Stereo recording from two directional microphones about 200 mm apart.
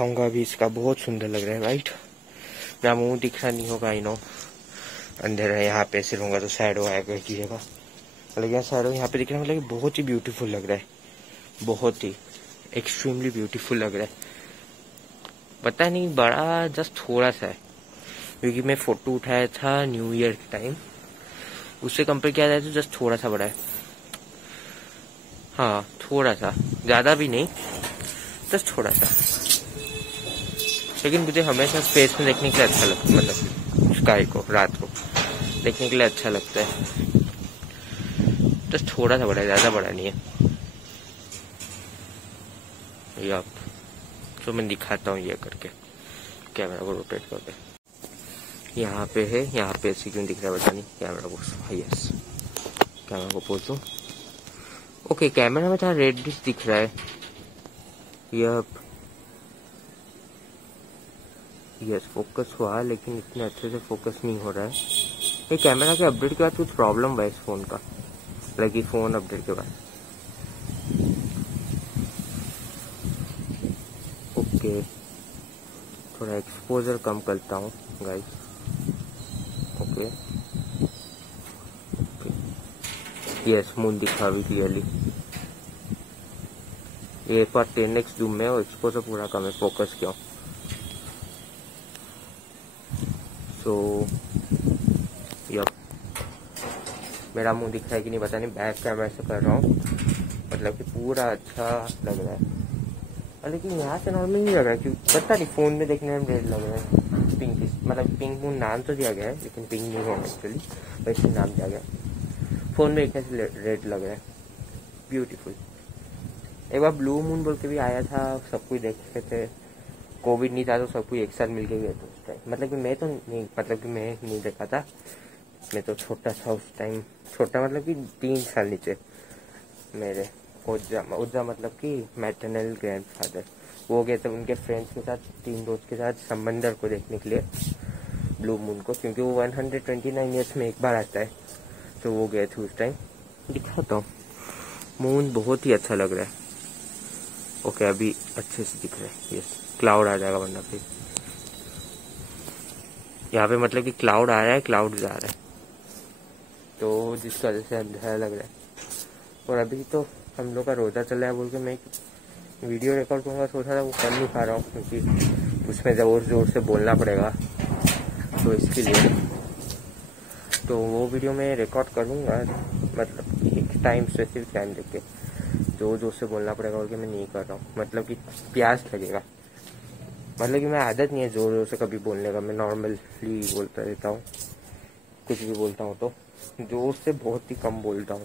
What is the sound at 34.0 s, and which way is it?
Speech, centre (ahead or behind).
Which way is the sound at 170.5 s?
Centre (ahead or behind).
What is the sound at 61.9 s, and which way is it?
Speech, 15° left (ahead or behind).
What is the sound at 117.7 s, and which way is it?
Speech, 5° left (ahead or behind).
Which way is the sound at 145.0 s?
Centre (ahead or behind).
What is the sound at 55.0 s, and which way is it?
Speech, 10° left (ahead or behind).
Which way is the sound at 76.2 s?
10° left (ahead or behind).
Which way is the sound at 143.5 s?
35° left (ahead or behind).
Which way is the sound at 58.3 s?
15° left (ahead or behind).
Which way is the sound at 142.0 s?
Centre (ahead or behind).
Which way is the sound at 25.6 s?
Centre (ahead or behind).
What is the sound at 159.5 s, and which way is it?
Speech, 10° left (ahead or behind).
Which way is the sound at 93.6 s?
15° left (ahead or behind).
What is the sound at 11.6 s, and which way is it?
Speech, 5° right (ahead or behind).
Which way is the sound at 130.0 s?
5° left (ahead or behind).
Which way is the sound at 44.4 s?
5° left (ahead or behind).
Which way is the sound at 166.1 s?
Centre (ahead or behind).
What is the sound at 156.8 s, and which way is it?
Speech, centre (ahead or behind).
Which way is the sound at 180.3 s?
10° left (ahead or behind).